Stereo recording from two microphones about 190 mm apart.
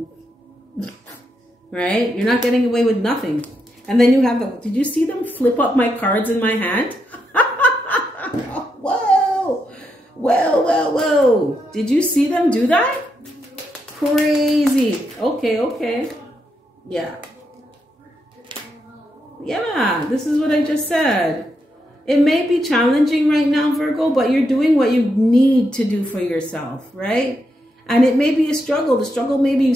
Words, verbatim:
right? You're not getting away with nothing. And then you have the, did you see them flip up my cards in my hand? Whoa, whoa, whoa, whoa. Did you see them do that? Crazy. Okay, okay. Yeah. Yeah, this is what I just said. It may be challenging right now, Virgo, but you're doing what you need to do for yourself, right? And it may be a struggle. The struggle may be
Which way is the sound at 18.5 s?
25° right (ahead or behind).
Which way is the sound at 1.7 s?
5° left (ahead or behind).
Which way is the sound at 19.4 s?
5° left (ahead or behind).